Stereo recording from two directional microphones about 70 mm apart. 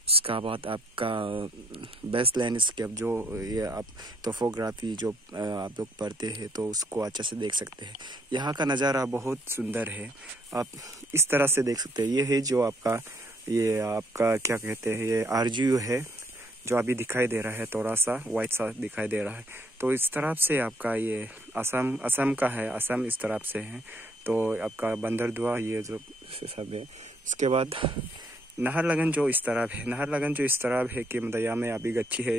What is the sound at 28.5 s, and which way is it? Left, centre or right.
Speech, right.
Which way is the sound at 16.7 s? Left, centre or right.
Right.